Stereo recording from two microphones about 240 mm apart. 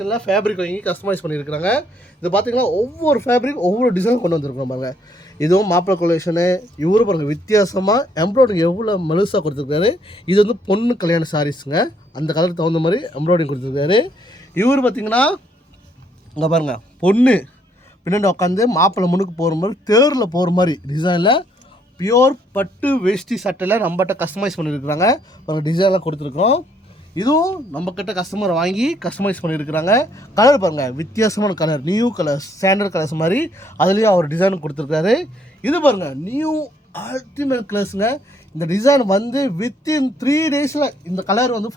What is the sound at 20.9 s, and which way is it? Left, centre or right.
Speech, centre.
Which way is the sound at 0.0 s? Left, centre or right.
Centre.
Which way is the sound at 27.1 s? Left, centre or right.
Centre.